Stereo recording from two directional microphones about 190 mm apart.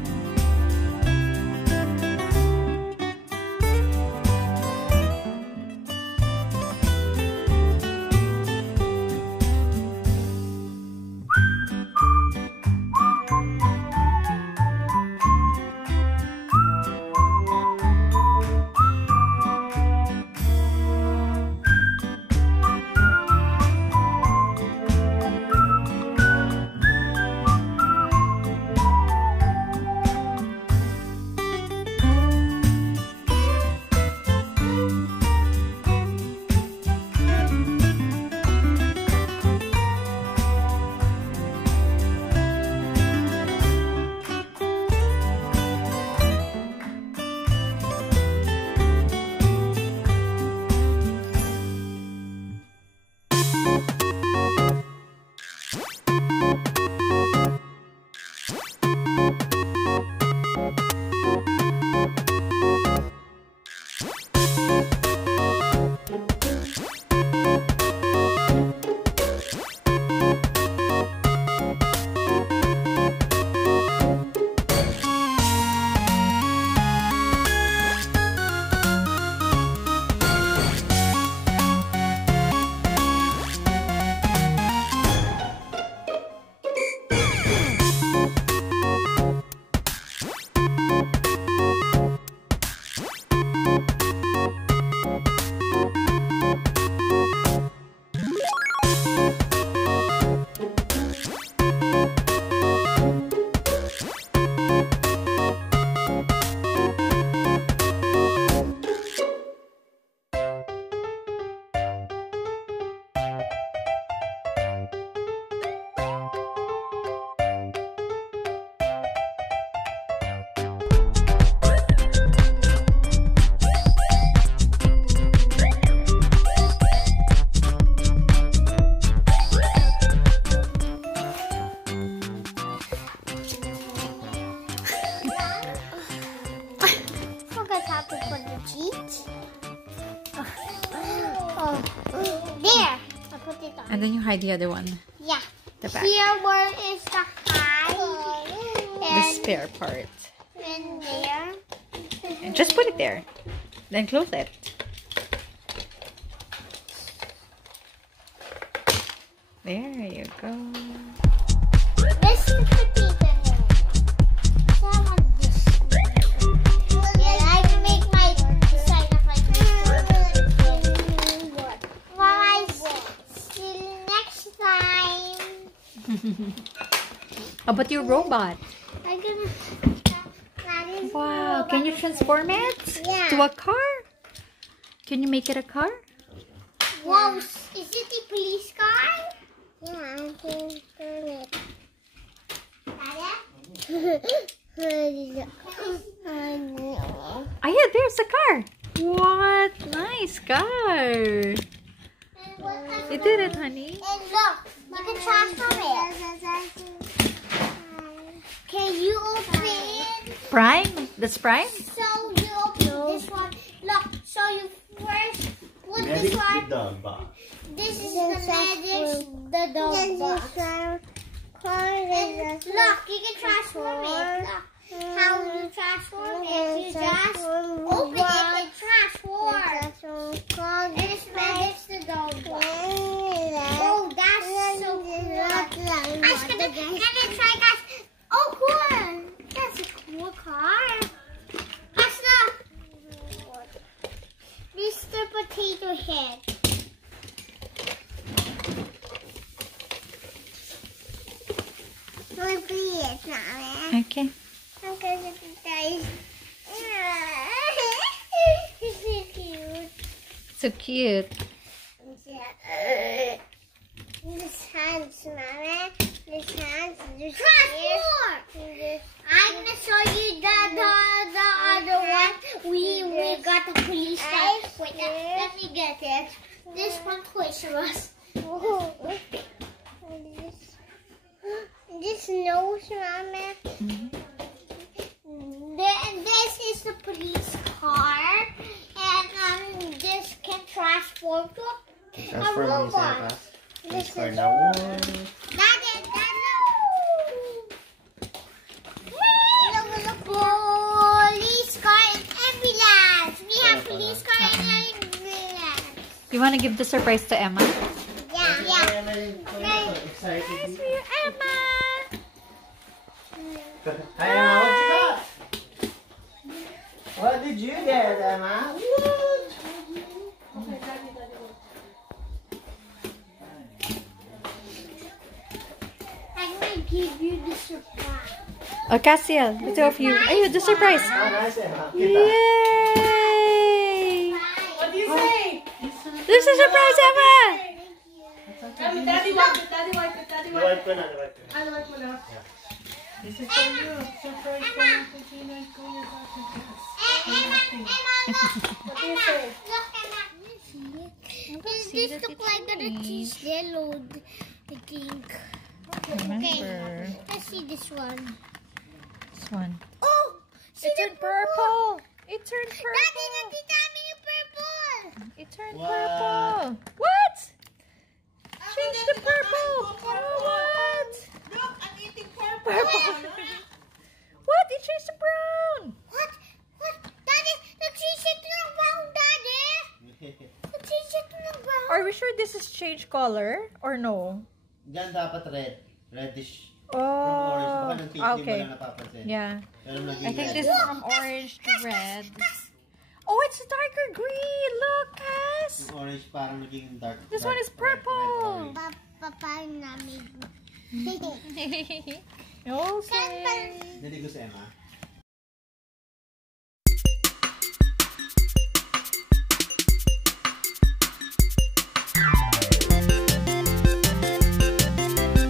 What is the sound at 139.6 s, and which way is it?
Music, centre (ahead or behind).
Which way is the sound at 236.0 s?
10° right (ahead or behind).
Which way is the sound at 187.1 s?
Centre (ahead or behind).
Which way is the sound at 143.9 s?
25° right (ahead or behind).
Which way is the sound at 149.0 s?
10° left (ahead or behind).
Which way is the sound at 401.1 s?
15° right (ahead or behind).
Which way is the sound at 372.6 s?
10° right (ahead or behind).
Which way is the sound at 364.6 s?
45° right (ahead or behind).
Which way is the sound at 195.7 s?
10° left (ahead or behind).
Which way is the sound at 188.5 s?
15° right (ahead or behind).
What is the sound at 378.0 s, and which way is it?
Child singing, 45° right (ahead or behind).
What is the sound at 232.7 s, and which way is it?
Babbling, 15° left (ahead or behind).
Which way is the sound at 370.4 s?
5° right (ahead or behind).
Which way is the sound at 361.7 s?
5° right (ahead or behind).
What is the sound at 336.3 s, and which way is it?
A woman's voice, 5° right (ahead or behind).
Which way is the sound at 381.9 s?
10° right (ahead or behind).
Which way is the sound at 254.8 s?
5° left (ahead or behind).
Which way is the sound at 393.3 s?
5° right (ahead or behind).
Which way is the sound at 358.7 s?
Centre (ahead or behind).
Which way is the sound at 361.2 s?
5° right (ahead or behind).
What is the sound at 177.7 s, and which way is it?
Speech, 5° left (ahead or behind).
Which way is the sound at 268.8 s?
10° right (ahead or behind).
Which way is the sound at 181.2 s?
5° left (ahead or behind).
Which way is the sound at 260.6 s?
Centre (ahead or behind).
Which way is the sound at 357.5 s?
40° right (ahead or behind).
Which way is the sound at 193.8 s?
5° left (ahead or behind).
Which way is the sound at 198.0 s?
10° right (ahead or behind).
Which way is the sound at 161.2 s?
Centre (ahead or behind).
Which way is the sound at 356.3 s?
Centre (ahead or behind).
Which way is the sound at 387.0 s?
10° right (ahead or behind).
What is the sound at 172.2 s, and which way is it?
Child singing, 10° left (ahead or behind).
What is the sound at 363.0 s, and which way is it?
Child singing, 45° right (ahead or behind).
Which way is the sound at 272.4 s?
10° right (ahead or behind).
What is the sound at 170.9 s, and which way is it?
Music, 15° right (ahead or behind).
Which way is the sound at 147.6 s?
10° left (ahead or behind).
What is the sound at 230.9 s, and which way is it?
Child singing, 10° right (ahead or behind).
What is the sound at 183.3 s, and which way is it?
A child's voice, centre (ahead or behind).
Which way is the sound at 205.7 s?
10° left (ahead or behind).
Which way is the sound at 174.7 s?
15° left (ahead or behind).